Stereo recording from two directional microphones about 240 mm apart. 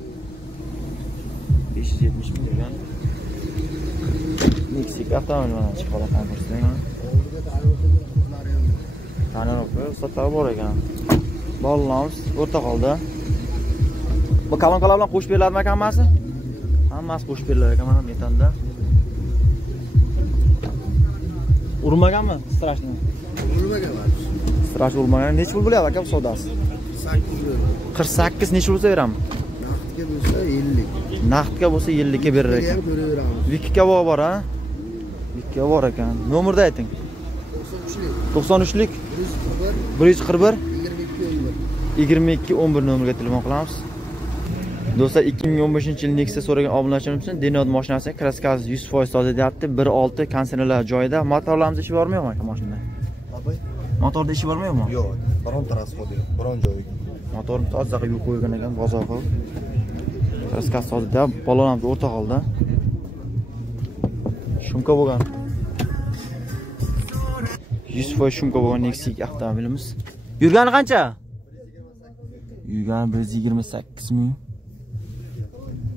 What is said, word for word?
besh yuz yetmish ming turgan Nexia avtomobil bilan chiqib qolgan ko'rsatayman. Taniroqda sotaga bor ekan. Bog'lanamiz, o'rta holda. Bu kolonkalar bilan qo'shib beriladimi ekan hammasi? Hammasi qo'shib berilar ekan mana metanda. Urmaganmi? Strashni. Urmagan. Strash urmagan. Necha pul bo'lyapti aka bu savdosi? sakkiz ming. qirq sakkiz necha bo'lsa beramiz? Naqdga bo'lsa ellik. Naqdga bo'lsa ellik ga berar ekan. Vikka bor ha? Vikka bor ekan. Nomerni ayting. to'qson uchlik bir yuz qirq bir yigirma ikki o'n bir nomerga telefon qilamiz. Do'stlar, ikki ming o'n beshinchi yil Nexia so'ragan obunachilarimiz uchun Denot mashinasi kraskasi yuz foiz toza deyapti. bir olti konditsionerlar joyida. Motorlarimiz ishi bormi yo'qmi aka mashinada? Motorda ishi bormi yo'qmi? Yo'q. Biron transport yo'q, biron joyi. Motorni tozaga yuvib qo'ygan ekan, bozor qilib. Kraskasi toza, balonimiz o'rta holda. Shumka bo'lgan. yuz foiz shumka bo'lgan Nexia avtomobilimiz. Yurgani qancha? Yurgani bir yuz yigirma sakkiz ming.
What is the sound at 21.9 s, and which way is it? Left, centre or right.
Speech, left.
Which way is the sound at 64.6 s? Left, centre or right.
Centre.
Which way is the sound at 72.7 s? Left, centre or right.
Centre.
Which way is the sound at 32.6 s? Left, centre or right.
Left.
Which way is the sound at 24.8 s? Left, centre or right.
Centre.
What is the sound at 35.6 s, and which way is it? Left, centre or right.
A man's voice, centre.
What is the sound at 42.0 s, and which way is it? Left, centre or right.
Speech, centre.